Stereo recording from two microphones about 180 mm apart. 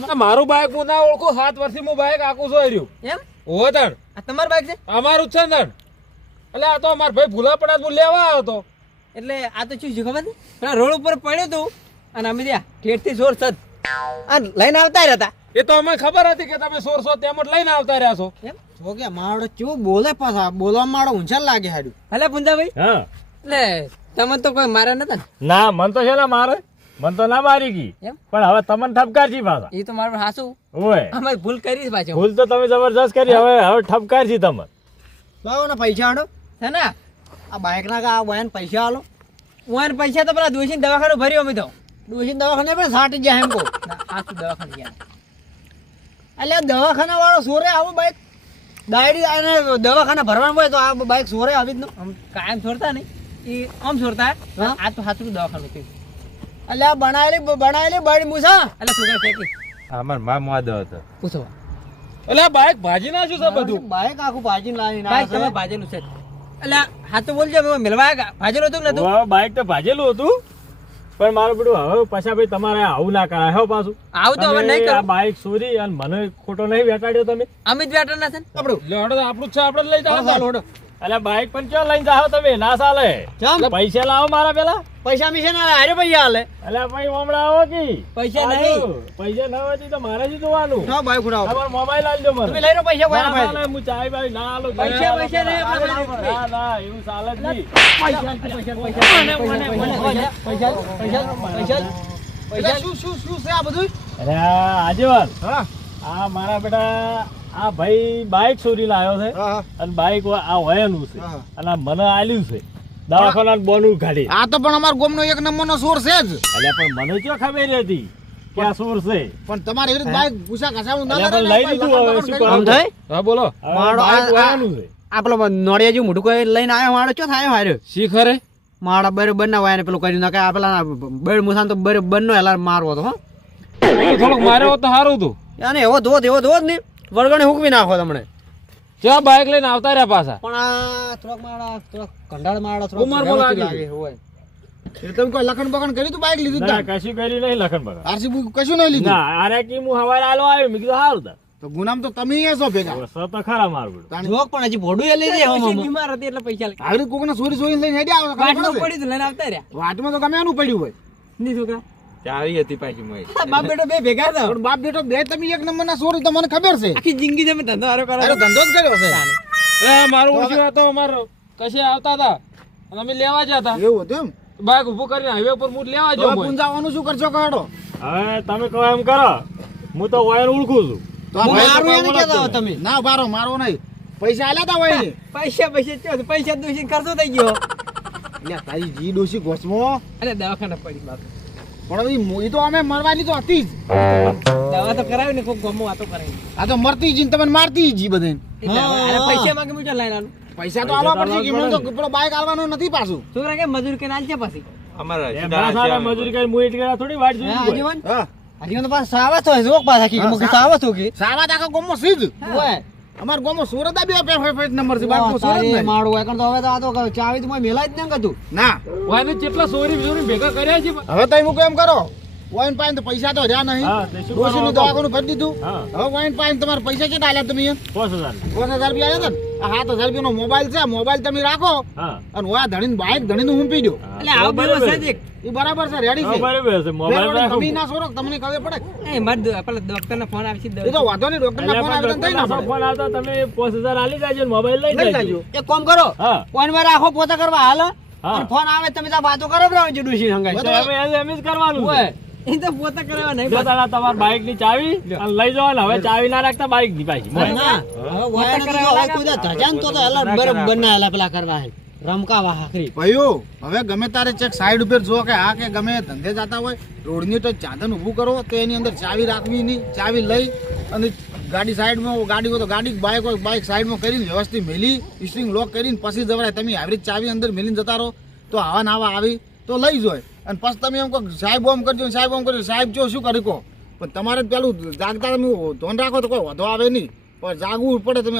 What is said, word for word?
મારું બાઈક હું ના ઓળખું. સાત વર્ષથી હું બાઈક આકું છું રહ્યું એમ. ઓ તણ તમારું બાઈક છે? અમારું જ છે તણ. એટલે આ તો અમારા ભાઈ ભૂલા પડ્યા હું લેવા આવ્યો હતો. એટલે આ તો શું ખબર છે, પેલા રોડ ઉપર પડ્યું હતું અને અમે ત્યાં ઠેઠથી જોર સદ આ લઈને આવતા રહ્યા હતા. એ તો અમે ખબર હતી કે તમે સોર સો તેમ જ લઈને આવતા રહ્યા છો એમ. જો કે મારો કેવું બોલે પાછા, બોલવા મારો ઊંચા લાગે હાડું. હલે પુંજાભાઈ. હા એટલે તમે તો કોઈ મારે નતા? ના મન તો છે ને મારે, મન તો ના મારી ગઈ એમ. પણ હવે તમને ઠપકાર છી પાછા. એ તો મારું હાસું ઓય અમે ભૂલ કરી પાછો. ભૂલ તો તમે જબરજસ્ત કરી. હવે હવે ઠપકાર છી તમે. લાવો ને પૈસા આડો છે ને આ બાઈક ના કા વાયન પૈસા આલો. વાયન પૈસા તો પેલા દોશી દવાખાનું ભર્યો અમે તો. દોશી દવાખાને પણ સાટી જાય એમ કો. હાસું દવાખાને ગયા. એટલે દવાખાના વાળો સોરે આવું બાઈક ડાયરી અને દવાખાના ભરવાનું હોય તો આ બાઈક સોરે આવી જ ન કાયમ છોડતા નહીં. એ આમ છોડતા આ તો હાથું દવાખાનું થયું. એટલે આ બનાવેલી બનાવેલી બાઈક મૂસા એટલે છોકરા ફેંકી અમાર માં માદો હતો પૂછો. એટલે બાઈક ભાજી નાખ્યું છે બધું. બાઈક આખું ભાજી લાવી ના તમે ભાજેલું છે. એટલે હાથું બોલજો મેલવા ભાજેલું હતું કે નતું? બાઈક તો ભાજેલું હતું પણ મારું બધું હવે પાછા ભાઈ તમારે આવું ના કરાય. હો પાછું આવું તો હવે નહીં કરો. બાઈક ચોરી અને મને ખોટો નહીં વેટાડ્યો તમે. અમે જ વેટાડના છે આપણું. લેડો તો આપણું છે, આપણે લઈ જાવ. ચાલો હેડો. એટલે બાઈક પણ ક્યાં લઈને જાવ તમે? ના ચાલે. પૈસા લાવો મારા પેલા. પૈસા મીશે ના હારે પૈસા હાલે. એટલે ભાઈ હમણાં આવો કે પૈસા નહીં. પૈસા ના હોય તો મારે જ જોવાનું. હા બાઈક ઉડાવો. તમારો મોબાઈલ આલજો મને. તમે લઈ લો પૈસા. કોઈ ના ચાલે. હું ચાય ભાઈ ના આલો. પૈસા પૈસા નહીં. ના ના એવું ચાલે જ નહીં. પૈસા પૈસા પૈસા પૈસા પૈસા પૈસા શું શું શું છે આ બધું? અરે આજેવાલ હા આ મારા બેટા આ ભાઈ બાઈક ચોરી લાવ્યો છે અને બાઈક આ હોયનું છે અને મને આલ્યું છે દવાખાના બોનું ગાડી. આ તો પણ અમાર ગોમનો એક નંબરનો ચોર છે જ. એટલે પણ મને શું ખબર હતી કે આ ચોર છે? પણ તમારી એવી બાઈક પૂછા કસાવું ના કરે. લઈ લીધું હવે શું કામ થાય? હા બોલો. મારો બાઈક હોયનું છે. આ પેલો નોડિયા જેવું મોઢું કોઈ લઈને આવ્યો મારો ચો થાય હાર્યો શી ખરે મારા બરોબર ના વાયને પેલું કર્યું ના કે આ પેલા બેડ મુસાન તો બરોબર નો હેલાર મારવો તો. હો થોડોક માર્યો તો સારું હતું. યાને એવો ધોધ એવો ધોધ ને વળગણે હુકવી નાખો તમને. ક્યાં બાઈક લઈને આવતા રહ્યા પાછા? પણ આ થોડોક મારા થોડોક કંડાળ મારા થોડોક ઉમર મો લાગે હોય. એટલે તમે કોઈ લખન બખન કર્યું તું બાઈક લીધું? ના કશું કર્યું નહીં. લખન બખન આરસી બુક કશું નહીં લીધું. ના આરે કી હું હવારે આલો આવ્યો મેં કીધું હારું તા તો ગુનામ તો તમે એ છો ભેગા. સો તો ખરા મારું જોક પણ હજી ભોડું એ લઈ જાય. હમ બીમાર હતી એટલે પૈસા લે. આગળ કોકને ચોરી ચોરી લઈને હેડી આવો. વાટમાં પડી તો લઈને આવતા રહ્યા. વાટમાં તો ગમે એનું પડ્યું હોય ની છોકરા. ચાવી હતી પાછી મોય. બાપ બેટો બે ભેગા હતા. પણ બાપ બેટો બે તમે એક નંબરના ચોરી તો મને ખબર છે. આખી જિંદગી તમે ધંધો આરો કરો. અરે ધંધો જ કર્યો છે. એ મારું ઓળખ્યો હતો મારો કશે આવતા હતા અને અમે લેવા જતા. એવું હતું એમ? બાઈક ઊભું કરીને હાઈવે પર મૂડ લેવા જો. પૂંજાવાનું શું કરશો કાઢો? હવે તમે કહો એમ કરો. હું તો વાયર ઓળખું છું. તો મારું એને કેતા તમે ના બારો મારો નહીં. પૈસા આલ્યા તા હોય ને. પૈસા પૈસા ચો પૈસા દોશી ખર્ચો થઈ ગયો. એટલે તારી જી દોશી ગોસમો અરે દવાખાના પડી બાપ. પણ એ તો અમે મરવાની તો હતી જ. દવા તો કરાવી ને કોક ગમો વાતો કરાવી. આ તો મરતી જી તમને મારતી જી બધે. અરે પૈસા માંગે મુજો લઈ લાનું. પૈસા તો આલવા પડશે કે મને તો પેલો બાઈક આલવાનો નથી પાછું. છોકરા કે મજૂરી કરીને આલ છે પાછી. અમારા સીધા મજૂરી કરીને મુઈટ ગયા થોડી વાટ જોઈ. હા જીવન હા આજીવન પાસ સાવા તો જોક પાછા કી મુકે સાવા તો કે સાવા દાખા ગમો સીધ ઓય અમાર ગમો સુરત બે ફેફેટ નંબર છે બાઈક સુરત ને મારો હોય કણ તો હવે તો આ તો ચાવી તો મે મેલા જ ન કતું ના ઓય ને કેટલા ચોરી ચોરી ભેગા કર્યા છે. હવે તઈ હું કેમ કરો વાઈન પાઈન તો પૈસા તો રહ્યા નહીં. દોશી નું દવાખાનું ભરી દીધું. હવે વાઈન પાઈન તમારે પૈસા કેટલા આલ્યા તમે? પાંચ હજાર પાંચ હજાર રૂપિયા આલ્યા હતા. આ સાત હજાર રૂપિયા નો મોબાઈલ છે. મોબાઈલ તમે રાખો અને ઓયા ધણીને બાઈક ધણીને હુંપી દો. એટલે આ બરાબર છે એ બરાબર છે રેડી છે બરાબર છે. મોબાઈલ રાખો તમે ના સોરો તમને ખબર પડે. એ માર પેલા ડોક્ટર નો ફોન આવશે. એ તો વાંધો નહીં ડોક્ટર નો ફોન આવે તો થઈ ના ફોન આવતા તમે પાંચ હજાર આલી જાજો મોબાઈલ લઈ જાજો. એક કામ કરો ફોન માં રાખો પોતા કરવા હાલ અને ફોન આવે તમે તો વાતો કરો બ્રો જડુશી હંગાઈ અમે એમ જ કરવાનું હોય. એ તો પોતા કરવા નહીં પોતા તમાર બાઈક ની ચાવી અને લઈ જવાના. હવે ચાવી ના રાખતા બાઈક ની પાછી ના હવે પોતા કરવા કોઈ ધજાન તો હલા બરાબર બનાયેલા પેલા કરવા હે રમકાવા હાખરી ભાઈઓ. હવે ગમે તારે ચેક સાઈડ ઉપર જો કે આ કે ગમે ધંધે જાતા હોય રોડ ની તો ચાદન ઊભું કરો તો એની અંદર ચાવી રાખવી નહીં. ચાવી લઈ અને ગાડી સાઈડમાં ગાડી હોય તો ગાડી બાઈક હોય બાઈક સાઈડમાં કરીને વ્યવસ્થિત મેલી સ્ટ્રિંગ લોક કરીને પછી જવરાય. તમે આવી ચાવી અંદર મેલીને જતા રહો તો આવા નાવા આવી તો લઈ જોય અને પછી તમે એમ કહો સાહેબ ઓમ કરજો સાહેબ ઓમ કરજો સાહેબ જો શું કરી કહો. પણ તમારે પેલું જાગતા તમે ધોન રાખો તો કોઈ વધો આવે નહીં પણ જાગવું પડે. તમે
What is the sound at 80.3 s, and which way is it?
Speech, 15° left (ahead or behind).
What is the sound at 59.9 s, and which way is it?
A man's voice, 15° right (ahead or behind).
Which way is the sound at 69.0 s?
10° right (ahead or behind).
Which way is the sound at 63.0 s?
60° left (ahead or behind).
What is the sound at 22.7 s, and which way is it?
Speech, 55° right (ahead or behind).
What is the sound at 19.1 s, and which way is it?
Speech, 30° left (ahead or behind).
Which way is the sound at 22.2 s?
30° right (ahead or behind).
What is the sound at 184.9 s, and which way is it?
Speech, 10° right (ahead or behind).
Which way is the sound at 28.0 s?
10° left (ahead or behind).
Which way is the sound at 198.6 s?
45° left (ahead or behind).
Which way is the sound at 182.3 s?
35° left (ahead or behind).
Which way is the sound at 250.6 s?
5° right (ahead or behind).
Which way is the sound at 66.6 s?
5° right (ahead or behind).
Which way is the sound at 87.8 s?
25° right (ahead or behind).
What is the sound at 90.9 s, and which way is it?
Speech, 5° left (ahead or behind).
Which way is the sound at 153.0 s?
10° right (ahead or behind).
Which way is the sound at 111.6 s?
20° right (ahead or behind).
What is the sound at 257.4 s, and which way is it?
A man's voice, 40° left (ahead or behind).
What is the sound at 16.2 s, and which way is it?
Speech, 60° left (ahead or behind).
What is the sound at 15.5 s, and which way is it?
Speech, 90° left.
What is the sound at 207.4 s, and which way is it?
Speech, 25° left (ahead or behind).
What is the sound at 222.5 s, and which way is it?
Speech, 15° left (ahead or behind).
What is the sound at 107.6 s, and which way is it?
Speech, 15° right (ahead or behind).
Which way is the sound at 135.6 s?
Centre (ahead or behind).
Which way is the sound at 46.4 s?
20° left (ahead or behind).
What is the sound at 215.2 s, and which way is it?
Speech, 25° left (ahead or behind).